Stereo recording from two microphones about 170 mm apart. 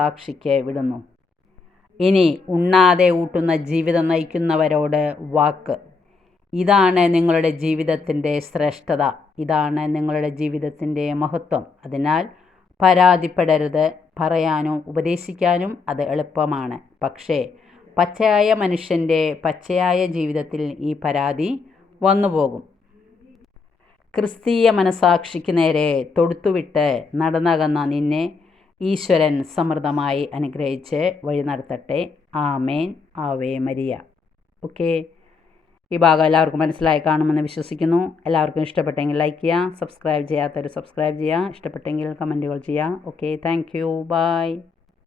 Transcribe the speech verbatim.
സാക്ഷിക്ക് വിടുന്നു. ഇനി ഉണ്ണാതെ ഊട്ടുന്ന ജീവിതം നയിക്കുന്നവരോട് വാക്ക്. ഇതാണ് നിങ്ങളുടെ ജീവിതത്തിൻ്റെ ശ്രേഷ്ഠത, ഇതാണ് നിങ്ങളുടെ ജീവിതത്തിൻ്റെ മഹത്വം. അതിനാൽ പരാതിപ്പെടരുത്. പറയാനും ഉപദേശിക്കാനും അത് എളുപ്പമാണ്. പക്ഷേ പച്ചയായ മനുഷ്യൻ്റെ പച്ചയായ ജീവിതത്തിൽ ഈ പരാതി വന്നുപോകും. ക്രിസ്തീയ മനസാക്ഷിക്ക് നേരെ തൊടുത്തുവിട്ട് നടന്നകന്ന നിന്നെ ഈശ്വരൻ സമൃദ്ധമായി അനുഗ്രഹിച്ച് വഴി നടത്തട്ടെ. ആമേൻ. Ave Maria. ഓക്കെ, ഈ ഭാഗം എല്ലാവർക്കും മനസ്സിലായി കാണുമെന്ന് വിശ്വസിക്കുന്നു. എല്ലാവർക്കും ഇഷ്ടപ്പെട്ടെങ്കിൽ ലൈക്ക് ചെയ്യുക, സബ്സ്ക്രൈബ് ചെയ്യാത്തവർ സബ്സ്ക്രൈബ് ചെയ്യുക, ഇഷ്ടപ്പെട്ടെങ്കിൽ കമൻറ്റുകൾ ചെയ്യുക. Okay, thank you, by.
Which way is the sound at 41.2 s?
5° left (ahead or behind).